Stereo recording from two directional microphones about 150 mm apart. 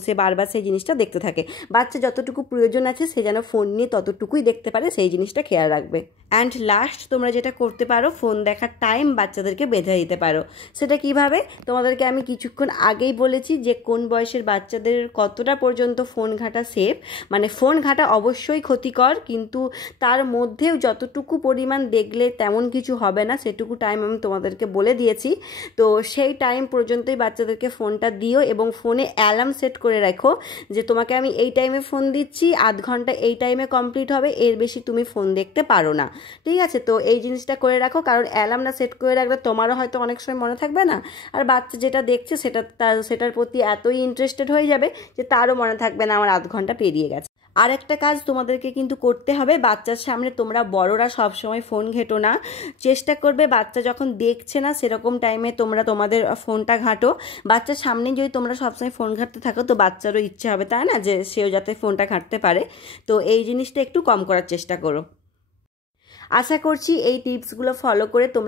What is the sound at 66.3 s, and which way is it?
Speech, 30° left (ahead or behind).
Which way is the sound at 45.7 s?
20° left (ahead or behind).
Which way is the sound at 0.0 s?
45° left (ahead or behind).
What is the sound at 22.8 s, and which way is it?
A woman's voice, 25° left (ahead or behind).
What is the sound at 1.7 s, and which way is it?
A woman's voice, 20° left (ahead or behind).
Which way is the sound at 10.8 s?
30° left (ahead or behind).